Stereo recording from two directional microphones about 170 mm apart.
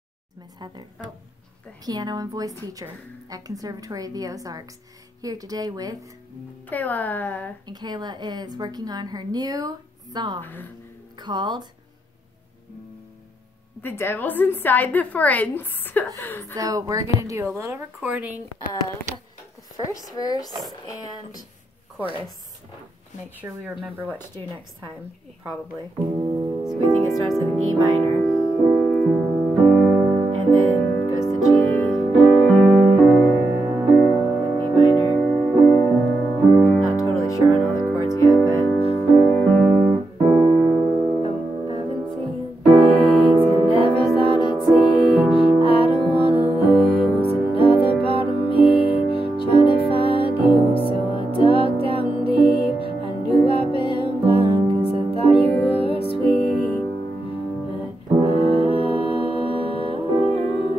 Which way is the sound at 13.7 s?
15° left (ahead or behind).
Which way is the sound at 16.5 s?
20° right (ahead or behind).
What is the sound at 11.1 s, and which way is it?
Speech, 25° right (ahead or behind).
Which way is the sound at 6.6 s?
10° left (ahead or behind).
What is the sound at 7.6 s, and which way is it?
A woman's voice, 25° right (ahead or behind).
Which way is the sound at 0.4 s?
25° right (ahead or behind).